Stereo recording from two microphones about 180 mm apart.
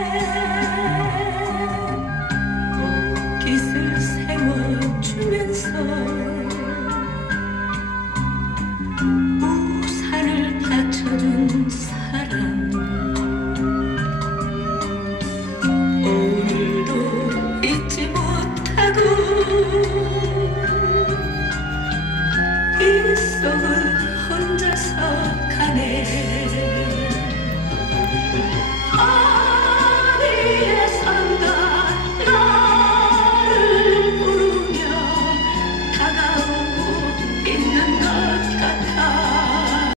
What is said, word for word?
깃을 세워주면서 우산을 받쳐준 사람 오늘도 잊지 못하고 이 속을 혼자서 가네.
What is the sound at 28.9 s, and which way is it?
Music, 45° left (ahead or behind).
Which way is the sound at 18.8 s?
75° left (ahead or behind).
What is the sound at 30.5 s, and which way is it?
Music, 45° left (ahead or behind).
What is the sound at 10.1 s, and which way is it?
Music, 20° left (ahead or behind).